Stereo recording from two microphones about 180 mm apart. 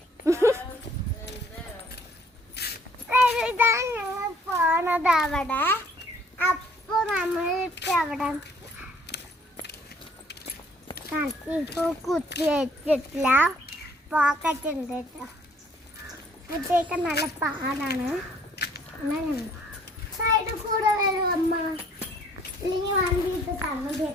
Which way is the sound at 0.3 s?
15° right (ahead or behind).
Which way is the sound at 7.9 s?
5° right (ahead or behind).